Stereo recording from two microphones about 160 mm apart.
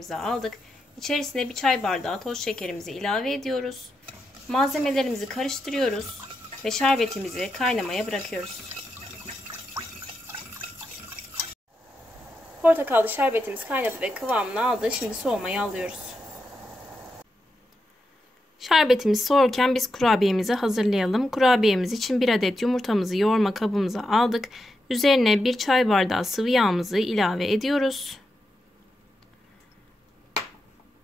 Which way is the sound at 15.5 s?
5° right (ahead or behind).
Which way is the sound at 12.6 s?
10° right (ahead or behind).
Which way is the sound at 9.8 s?
20° right (ahead or behind).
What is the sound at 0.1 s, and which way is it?
A woman's voice, centre (ahead or behind).